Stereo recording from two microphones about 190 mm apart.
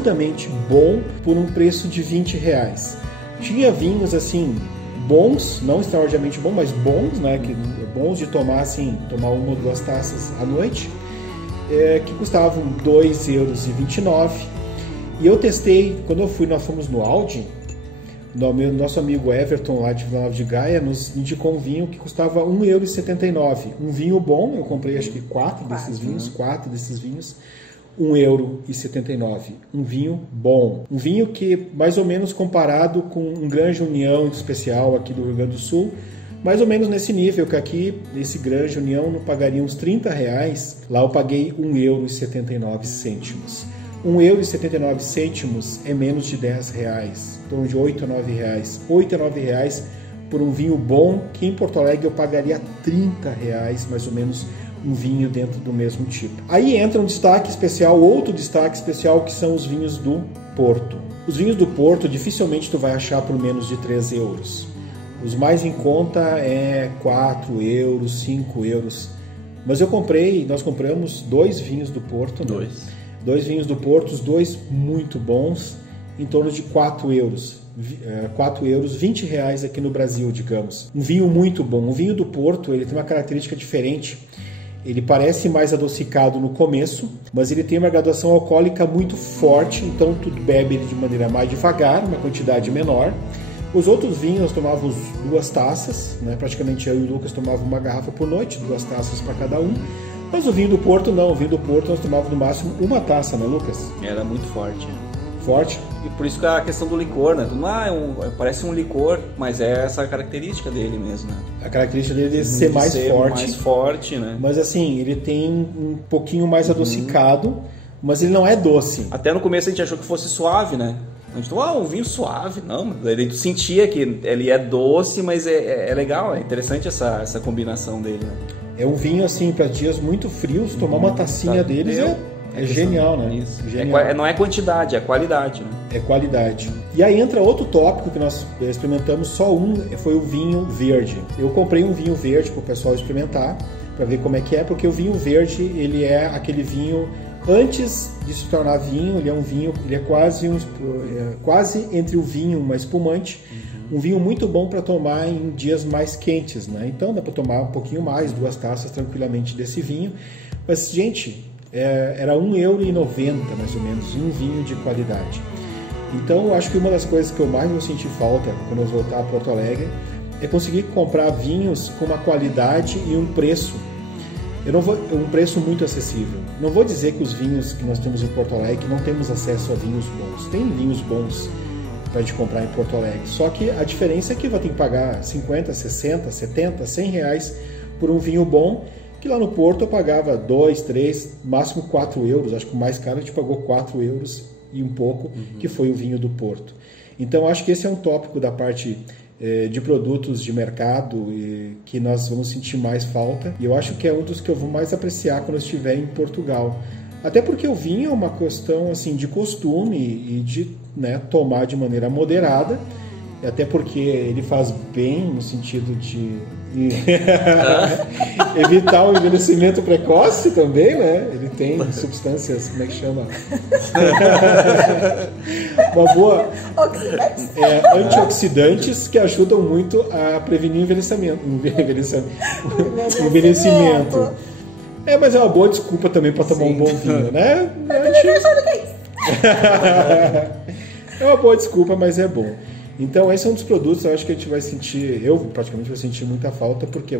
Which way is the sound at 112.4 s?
50° right (ahead or behind).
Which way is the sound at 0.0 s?
45° right (ahead or behind).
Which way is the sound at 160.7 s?
45° right (ahead or behind).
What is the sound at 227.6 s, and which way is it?
A woman's voice, 45° right (ahead or behind).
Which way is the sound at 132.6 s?
45° right (ahead or behind).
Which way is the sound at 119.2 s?
5° right (ahead or behind).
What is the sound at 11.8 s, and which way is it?
A man's voice, 45° right (ahead or behind).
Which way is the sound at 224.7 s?
10° right (ahead or behind).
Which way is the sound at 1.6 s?
45° right (ahead or behind).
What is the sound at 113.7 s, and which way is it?
Speech, 10° right (ahead or behind).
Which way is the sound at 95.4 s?
45° right (ahead or behind).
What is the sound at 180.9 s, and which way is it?
Speech, 45° right (ahead or behind).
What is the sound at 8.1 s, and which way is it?
A man's voice, 45° right (ahead or behind).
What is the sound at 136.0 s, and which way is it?
Speech, 45° right (ahead or behind).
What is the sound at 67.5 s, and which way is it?
Speech, 45° right (ahead or behind).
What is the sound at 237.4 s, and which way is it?
Speech, 45° right (ahead or behind).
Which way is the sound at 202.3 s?
45° right (ahead or behind).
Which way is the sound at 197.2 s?
45° right (ahead or behind).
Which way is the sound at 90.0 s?
50° right (ahead or behind).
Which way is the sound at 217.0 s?
45° right (ahead or behind).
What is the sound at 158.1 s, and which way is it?
Speech, 45° right (ahead or behind).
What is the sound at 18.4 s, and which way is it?
A man's voice, 45° right (ahead or behind).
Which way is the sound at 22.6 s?
45° right (ahead or behind).